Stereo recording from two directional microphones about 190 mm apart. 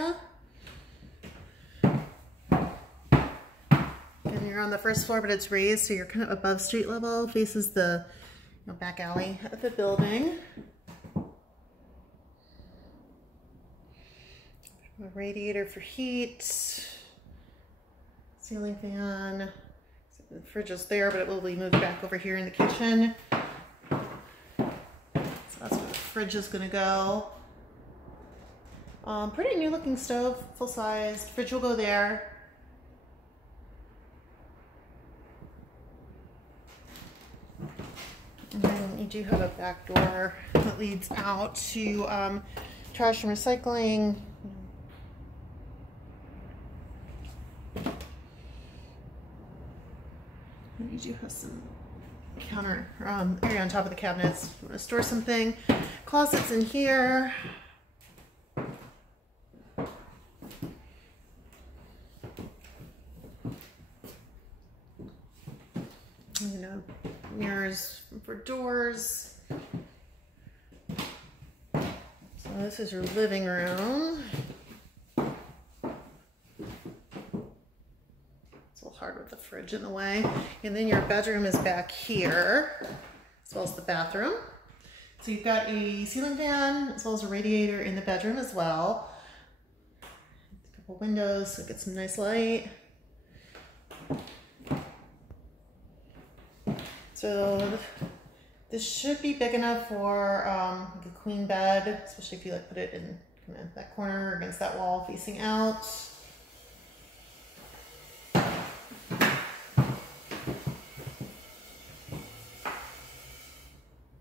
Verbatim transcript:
And you're on the first floor, but it's raised, so you're kind of above street level, faces the you know, back alley of the building. A radiator for heat, ceiling fan. The fridge is there, but it will be moved back over here in the kitchen. So that's where the fridge is going to go. Um, pretty new looking stove, full size. Fridge will go there. And then you do have a back door that leads out to um, trash and recycling. You do have some counter um, area on top of the cabinets. You want to store something. Closets in here. You know, mirrors for doors. So this is your living room. Hard with the fridge in the way. And then your bedroom is back here, as well as the bathroom. So you've got a ceiling fan, as well as a radiator in the bedroom as well. A couple windows, so get some nice light. So this should be big enough for um, like a queen bed, especially if you like put it in kind of that corner against that wall facing out.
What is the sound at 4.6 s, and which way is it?
A woman's voice, 15° left (ahead or behind).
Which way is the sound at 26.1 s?
10° right (ahead or behind).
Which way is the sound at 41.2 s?
5° left (ahead or behind).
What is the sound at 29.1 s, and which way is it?
A woman's voice, 5° left (ahead or behind).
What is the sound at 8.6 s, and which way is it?
A woman's voice, 5° left (ahead or behind).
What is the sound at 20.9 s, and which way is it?
Speech, centre (ahead or behind).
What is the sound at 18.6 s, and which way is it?
Speech, 10° right (ahead or behind).